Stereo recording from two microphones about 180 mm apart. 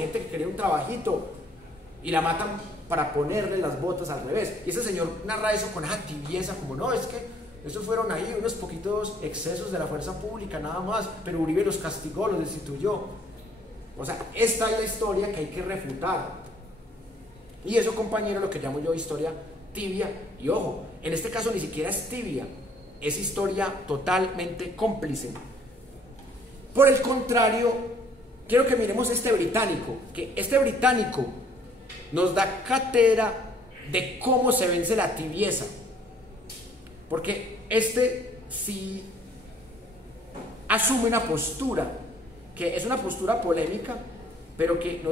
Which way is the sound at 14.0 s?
10° right (ahead or behind).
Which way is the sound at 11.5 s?
5° right (ahead or behind).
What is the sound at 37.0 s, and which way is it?
A man's voice, 10° right (ahead or behind).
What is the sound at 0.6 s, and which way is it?
A man's voice, 10° right (ahead or behind).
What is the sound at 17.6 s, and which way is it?
A man's voice, 10° right (ahead or behind).